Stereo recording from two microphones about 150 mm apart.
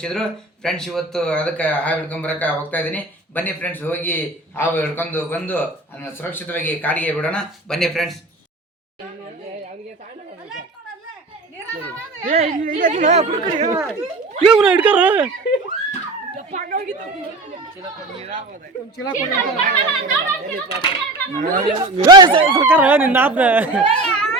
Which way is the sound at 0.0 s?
5° left (ahead or behind).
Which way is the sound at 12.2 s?
55° right (ahead or behind).